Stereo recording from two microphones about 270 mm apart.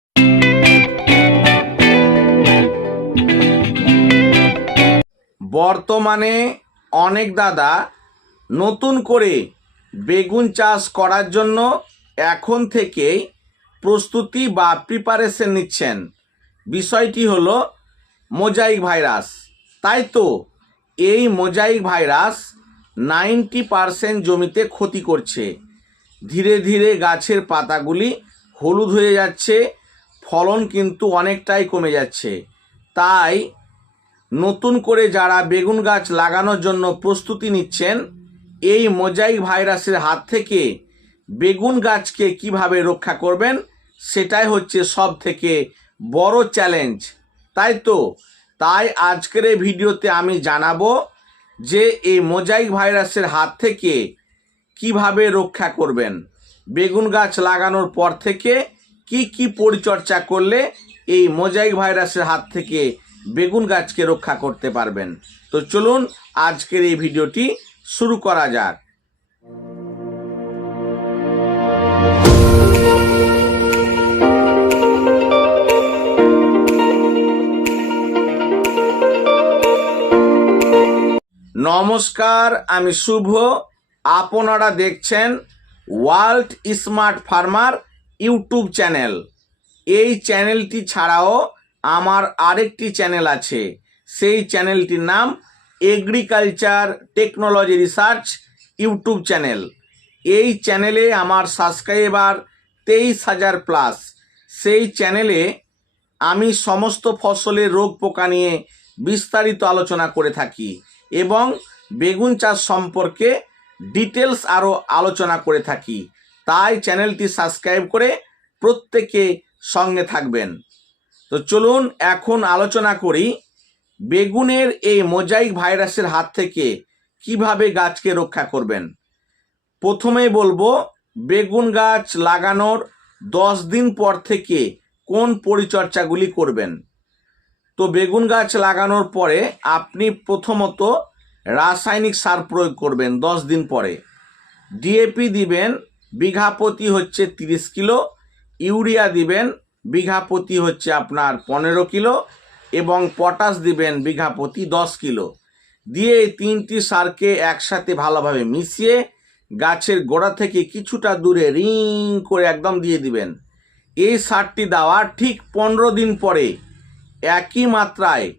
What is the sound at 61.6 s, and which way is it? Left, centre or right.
A man's voice, centre.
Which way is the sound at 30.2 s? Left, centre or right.
Centre.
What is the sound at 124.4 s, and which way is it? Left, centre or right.
Speech, centre.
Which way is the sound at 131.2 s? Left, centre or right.
Centre.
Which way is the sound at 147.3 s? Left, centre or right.
Centre.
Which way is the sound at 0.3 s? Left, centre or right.
Centre.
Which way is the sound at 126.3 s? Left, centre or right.
Centre.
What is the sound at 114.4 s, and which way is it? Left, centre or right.
Speech, centre.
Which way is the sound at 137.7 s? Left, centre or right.
Centre.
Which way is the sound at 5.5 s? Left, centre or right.
Centre.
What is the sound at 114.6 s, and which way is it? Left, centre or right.
Speech, centre.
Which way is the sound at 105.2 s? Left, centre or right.
Centre.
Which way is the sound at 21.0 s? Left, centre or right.
Centre.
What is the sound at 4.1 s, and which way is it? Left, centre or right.
Music, centre.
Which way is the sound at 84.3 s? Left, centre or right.
Centre.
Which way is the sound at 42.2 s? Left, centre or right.
Centre.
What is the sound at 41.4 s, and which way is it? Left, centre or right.
Speech, centre.